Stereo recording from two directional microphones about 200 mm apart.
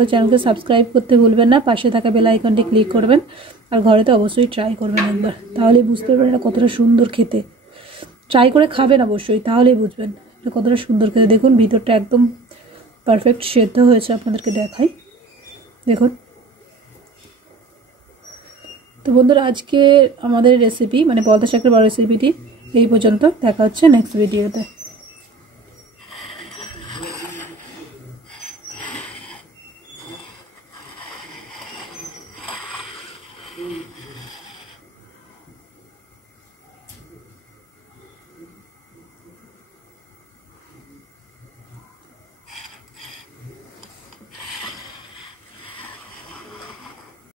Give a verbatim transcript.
চ্যানেলকে সাবস্ক্রাইব করতে ভুলবেন না, পাশে থাকা বেল আইকনটি ক্লিক করবেন আর ঘরে তো অবশ্যই ট্রাই করবেন একবার, তাহলে বুঝতে পারবেন এটা কতটা সুন্দর খেতে। ট্রাই করে খাবেন অবশ্যই, তাহলেই বুঝবেন এটা কতটা সুন্দর খেতে। দেখুন ভিতরটা একদম পারফেক্ট সেদ্ধ হয়েছে, আপনাদেরকে দেখাই দেখুন। তো বন্ধুরা আজকে আমাদের রেসিপি মানে পলতা শাকের বড়া রেসিপিটি এই পর্যন্ত, দেখা হচ্ছে নেক্সট ভিডিওতে।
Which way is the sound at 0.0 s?
25° right (ahead or behind).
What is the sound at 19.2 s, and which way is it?
A woman's voice, 25° right (ahead or behind).